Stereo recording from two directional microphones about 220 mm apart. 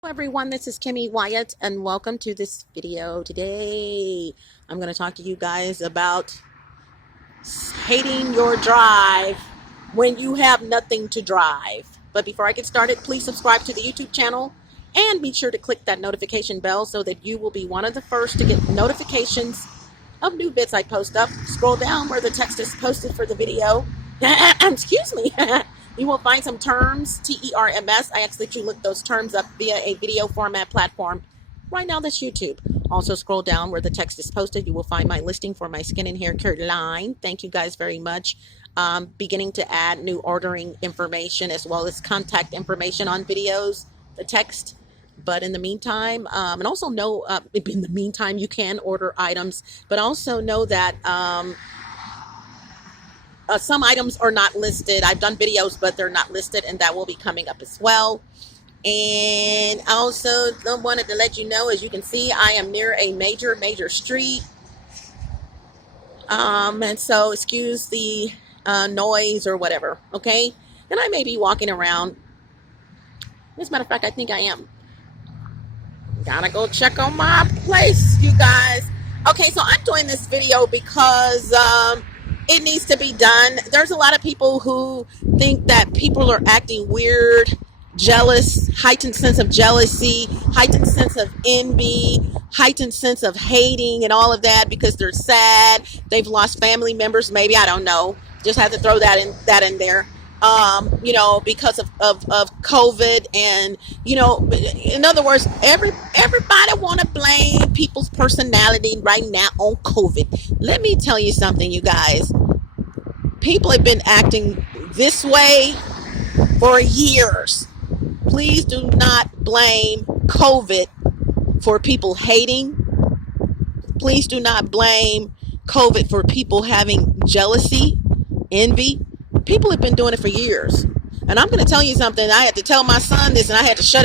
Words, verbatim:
Hello everyone, this is Kimmy Wyatt and welcome to this video. Today I'm going to talk to you guys about hating your drive when you have nothing to drive. But before I get started, please subscribe to the YouTube channel and be sure to click that notification bell so that you will be one of the first to get notifications of new bits I post up. Scroll down where the text is posted for the video. Excuse me. You will find some terms, T E R M S. I ask that you look those terms up via a video format platform. Right now, that's YouTube. Also, scroll down where the text is posted. You will find my listing for my skin and hair care line. Thank you guys very much. Um, beginning to add new ordering information as well as contact information on videos, the text. But in the meantime, um, and also know, uh, in the meantime, you can order items, but also know that um, Uh, some items are not listed. I've done videos, but they're not listed, and that will be coming up as well. And I also wanted to let you know, as you can see, I am near a major, major street. Um, and so excuse the uh, noise or whatever, okay? And I may be walking around. As a matter of fact, I think I am. Gotta go check on my place, you guys. Okay, so I'm doing this video because um, it needs to be done. There's a lot of people who think that people are acting weird, jealous, heightened sense of jealousy, heightened sense of envy, heightened sense of hating and all of that because they're sad. They've lost family members, maybe, I don't know. Just had to throw that in that in there. Um, you know, because of, of, of COVID and, you know, in other words, every everybody want to blame people's personality right now on COVID. Let me tell you something, you guys. People have been acting this way for years. Please do not blame COVID for people hating. Please do not blame COVID for people having jealousy, envy. People have been doing it for years. And I'm going to tell you something. I had to tell my son this and I had to shut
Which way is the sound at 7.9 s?
25° right (ahead or behind).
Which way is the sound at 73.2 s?
25° right (ahead or behind).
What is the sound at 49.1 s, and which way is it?
Mantra, 25° right (ahead or behind).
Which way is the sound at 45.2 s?
25° right (ahead or behind).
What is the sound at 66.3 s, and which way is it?
Mantra, 25° right (ahead or behind).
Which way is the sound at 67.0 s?
25° right (ahead or behind).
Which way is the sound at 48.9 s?
15° right (ahead or behind).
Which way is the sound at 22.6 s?
25° right (ahead or behind).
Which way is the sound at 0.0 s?
20° right (ahead or behind).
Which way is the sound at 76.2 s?
20° right (ahead or behind).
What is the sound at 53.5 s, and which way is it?
Mantra, 25° right (ahead or behind).